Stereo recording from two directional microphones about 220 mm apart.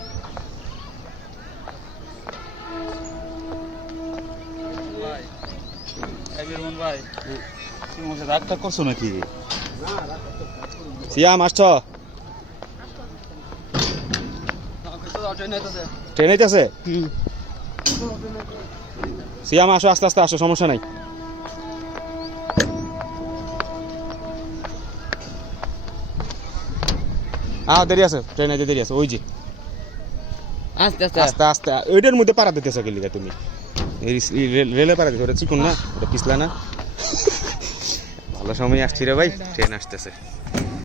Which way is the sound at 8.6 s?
35° right (ahead or behind).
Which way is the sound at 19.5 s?
25° right (ahead or behind).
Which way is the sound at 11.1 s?
25° right (ahead or behind).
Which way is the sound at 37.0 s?
20° right (ahead or behind).